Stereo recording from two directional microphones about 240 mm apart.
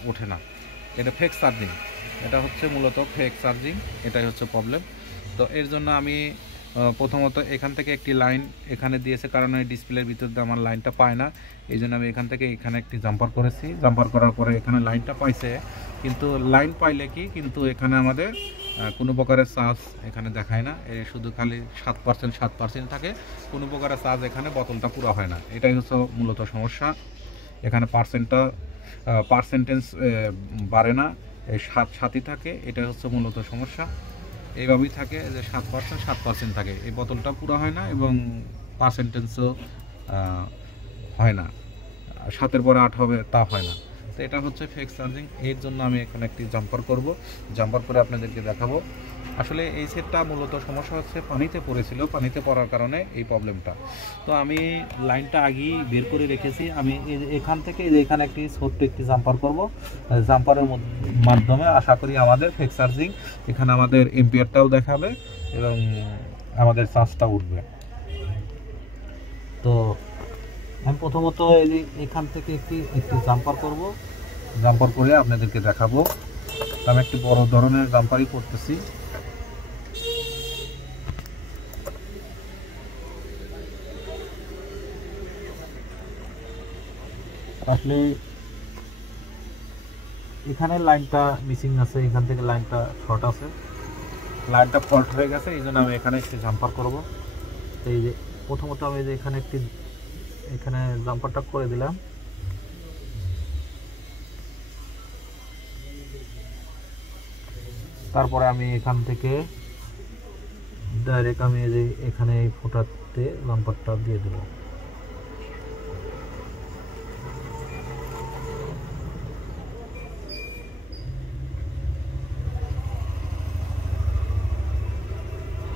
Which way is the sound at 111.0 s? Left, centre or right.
Centre.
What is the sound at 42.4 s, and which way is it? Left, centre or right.
Speech, left.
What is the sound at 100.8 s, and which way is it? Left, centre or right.
Speech, centre.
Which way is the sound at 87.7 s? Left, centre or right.
Left.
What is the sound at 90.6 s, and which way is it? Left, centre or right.
Speech, centre.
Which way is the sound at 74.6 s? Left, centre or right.
Left.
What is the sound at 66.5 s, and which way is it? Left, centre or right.
Speech, left.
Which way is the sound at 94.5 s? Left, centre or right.
Left.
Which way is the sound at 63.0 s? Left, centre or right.
Left.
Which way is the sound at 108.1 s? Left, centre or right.
Centre.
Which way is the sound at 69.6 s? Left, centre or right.
Left.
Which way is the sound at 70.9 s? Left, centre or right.
Left.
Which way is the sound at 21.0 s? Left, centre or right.
Left.